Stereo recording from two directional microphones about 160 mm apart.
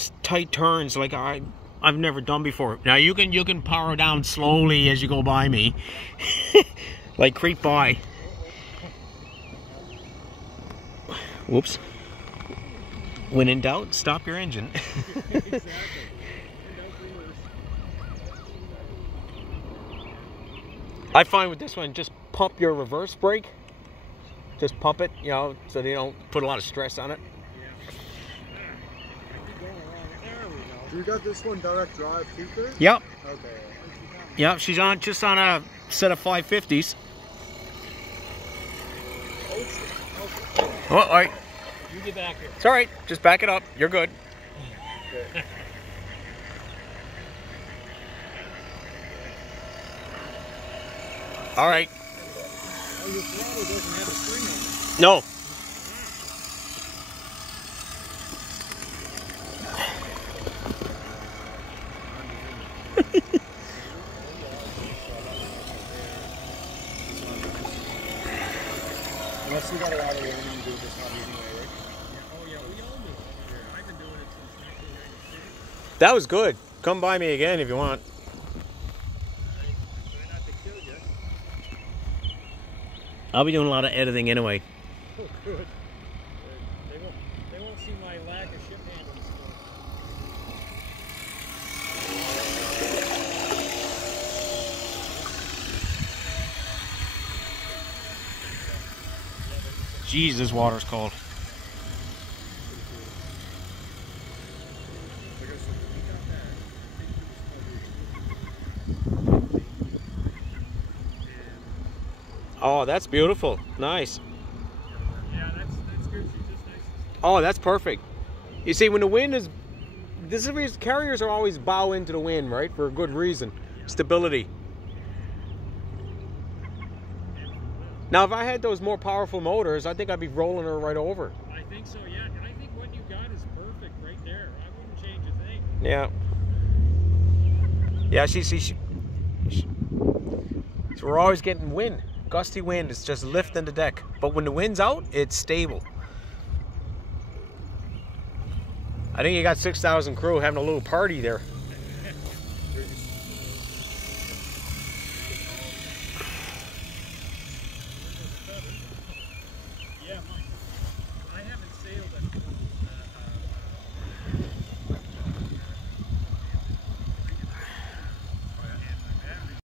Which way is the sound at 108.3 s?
Centre (ahead or behind).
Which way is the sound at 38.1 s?
20° right (ahead or behind).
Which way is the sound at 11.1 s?
10° right (ahead or behind).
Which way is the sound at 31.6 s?
90° left.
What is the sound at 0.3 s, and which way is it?
Speech, 5° right (ahead or behind).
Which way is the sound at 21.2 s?
5° left (ahead or behind).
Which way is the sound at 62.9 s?
15° right (ahead or behind).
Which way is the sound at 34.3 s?
5° right (ahead or behind).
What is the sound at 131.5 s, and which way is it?
Vehicle, 65° left (ahead or behind).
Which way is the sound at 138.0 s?
5° right (ahead or behind).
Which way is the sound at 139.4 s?
Centre (ahead or behind).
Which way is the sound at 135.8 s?
Centre (ahead or behind).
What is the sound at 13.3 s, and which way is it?
Speech, 10° right (ahead or behind).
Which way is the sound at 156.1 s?
Centre (ahead or behind).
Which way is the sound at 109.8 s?
Centre (ahead or behind).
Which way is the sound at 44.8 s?
Centre (ahead or behind).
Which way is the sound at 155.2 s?
10° right (ahead or behind).